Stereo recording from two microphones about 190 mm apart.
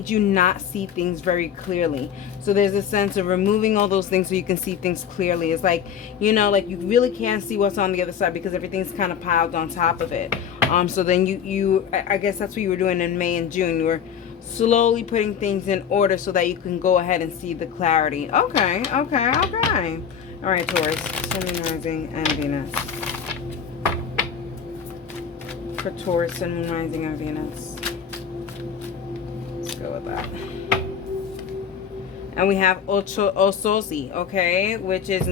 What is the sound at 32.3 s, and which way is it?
Speech, 40° left (ahead or behind).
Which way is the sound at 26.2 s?
35° left (ahead or behind).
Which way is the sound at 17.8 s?
35° left (ahead or behind).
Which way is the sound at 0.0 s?
45° left (ahead or behind).